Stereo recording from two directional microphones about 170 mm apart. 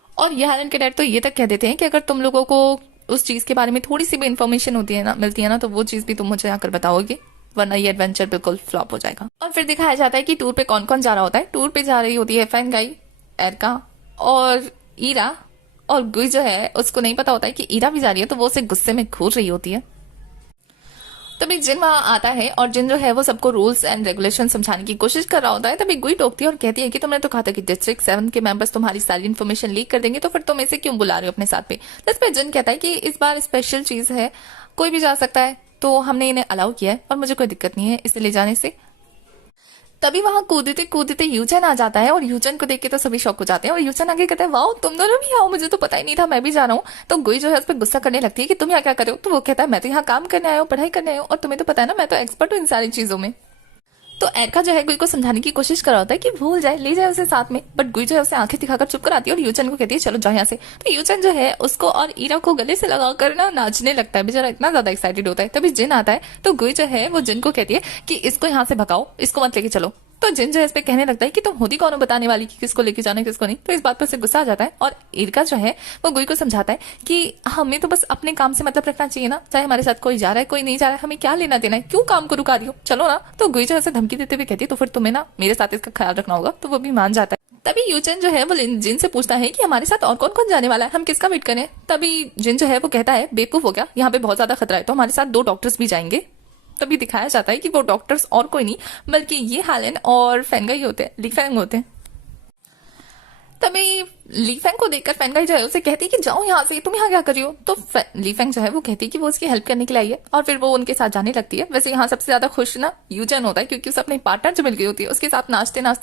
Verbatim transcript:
और ये हालन के डैड तो ये तक कह देते हैं कि अगर तुम लोगों को उस चीज के बारे में थोड़ी सी भी इन्फॉर्मेशन होती है ना मिलती है ना तो वो चीज भी तुम मुझे आकर बताओगे, वरना ये एडवेंचर बिल्कुल फ्लॉप हो जाएगा। और फिर दिखाया जाता है कि टूर पे कौन कौन जा रहा होता है। टूर पे जा रही होती है फैनगाई, एरका और ईरा, और गुई जो है उसको नहीं पता होता है कि ईरा भी जा रही है, तो वो उसे गुस्से में घूर रही होती है। तभी जिन वहां आता है और जिन जो है वो सबको रूल्स एंड रेगुलेशन समझाने की कोशिश कर रहा होता है। तभी गुई टोकती है और कहती है कि तुमने तो कहा था कि डिस्ट्रिक्ट सेवन के मेंबर्स तुम्हारी सारी इन्फॉर्मेशन लीक कर देंगे, तो फिर तुम इसे क्यों बुला रहे हो अपने साथ पे। तो इस पे जिन कहता है कि इस बार स्पेशल चीज है, कोई भी जा सकता है, तो हमने इन्हें अलाउ किया है और मुझे कोई दिक्कत नहीं है इसे ले जाने से। तभी वहां कूदते कूदते यूचन आ जाता है और यूचन को देख के तो सभी शॉक हो जाते हैं। और यूचन आगे कहता है वाओ तुम दोनों भी आओ, मुझे तो पता ही नहीं था, मैं भी जा रहा हूँ। तो गुई जो है उस पर गुस्सा करने लगती है कि तुम यहाँ क्या कर रहे हो। तो वो कहता है मैं तो यहाँ काम करने आया हूँ, पढ़ाई करने आया हूँ, और तुम्हें तो पता है ना मैं तो एक्सपर्ट हूँ इन सारी चीजों में। तो एरका जो है गुई को समझाने की कोशिश कर रहा होता है कि भूल जाए, ले जाए उसे साथ में, बट गुई जो है उसे आंखें दिखाकर चुप कर आती है और यूचन को कहती है चलो जाओ यहाँ से। तो यूचन जो है उसको और ईरा को गले से लगाकर ना नाचने लगता है, बेचारा इतना ज्यादा एक्साइटेड होता है। तभी जिन आता है तो गुई जो है वो जिन को कहती है कि इसको यहाँ से भगाओ, इसको मत लेके चलो। तो जिन जो है इस पे कहने लगता है कि तुम खुद ही कौन हो बताने वाली कि किसको लेके जाना है किसको नहीं। तो इस बात पर उसे गुस्सा आ जाता है और ईरका जो है वो गुई को समझाता है कि हमें तो बस अपने काम से मतलब रखना चाहिए ना, चाहे हमारे साथ कोई जा रहा है कोई नहीं जा रहा है, हमें क्या लेना देना है, क्यों काम को रुका रही हो, चलो ना। तो गुई जो है धमकी देते हुए कहती है तो फिर तुम्हें ना मेरे साथ इसका ख्याल रखना होगा। तो वो भी मान जाता है। तभी यूचन जो है वो जिन से पूछता है कि हमारे साथ और कौन कौन जाने वाला है, हम किसका वेट करें। तभी जिन जो है वो कहता है बेवकूफ हो गया, यहाँ पे बहुत ज्यादा खतरा है, तो हमारे साथ दो डॉक्टर्स भी जाएंगे। तभी दिखाया जाता है कि वो डॉक्टर्स और कोई नहीं बल्कि ये हालन और फैनगाई होते हैं, ली फैंग होते हैं। तभी ली फैंग को देखकर फैनगाई जो है उसे कहती है कि जाओ यहाँ से, तुम यहाँ क्या कर रही हो। तो ली फैंग जो है वो कहती है कि वो उसकी हेल्प करने के लिए आई है और फिर वो उनके साथ जाने लगती है। वैसे यहाँ सबसे ज्यादा खुश ना यूचन होता है क्योंकि उसे अपनी पार्टनर जो मिल गई होती है उसके साथ नाचते नाचते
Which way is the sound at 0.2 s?
40° right (ahead or behind).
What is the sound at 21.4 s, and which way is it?
A woman's voice, 40° right (ahead or behind).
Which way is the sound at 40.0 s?
35° right (ahead or behind).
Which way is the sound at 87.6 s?
45° right (ahead or behind).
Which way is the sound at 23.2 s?
35° right (ahead or behind).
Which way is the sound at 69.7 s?
35° right (ahead or behind).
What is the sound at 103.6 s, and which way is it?
A woman's voice, 35° right (ahead or behind).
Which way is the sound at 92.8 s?
30° right (ahead or behind).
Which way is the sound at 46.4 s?
25° right (ahead or behind).